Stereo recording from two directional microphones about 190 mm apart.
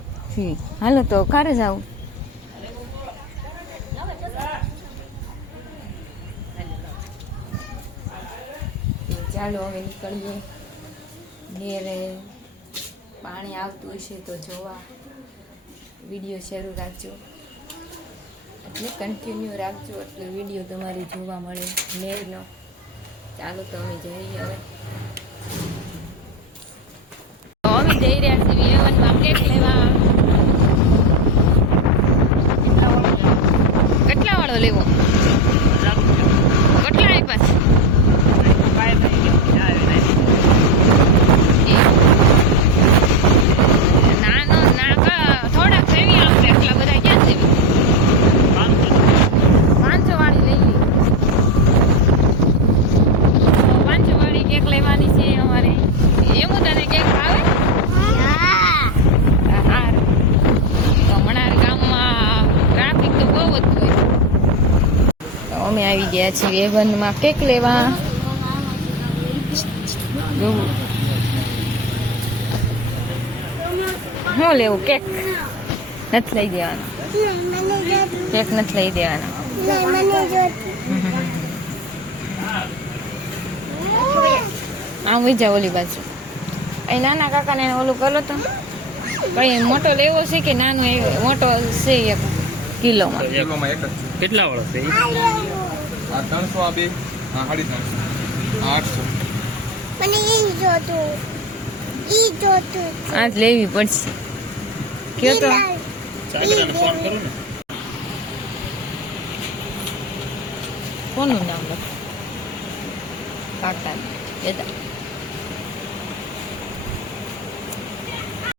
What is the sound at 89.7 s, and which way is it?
Speech, 45° right (ahead or behind).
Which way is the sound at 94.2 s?
75° right (ahead or behind).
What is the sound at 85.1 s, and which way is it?
Speech, 35° right (ahead or behind).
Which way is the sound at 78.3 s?
10° right (ahead or behind).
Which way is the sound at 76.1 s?
Centre (ahead or behind).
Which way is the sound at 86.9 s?
35° right (ahead or behind).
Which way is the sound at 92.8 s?
25° right (ahead or behind).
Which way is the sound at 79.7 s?
60° right (ahead or behind).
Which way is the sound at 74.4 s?
Centre (ahead or behind).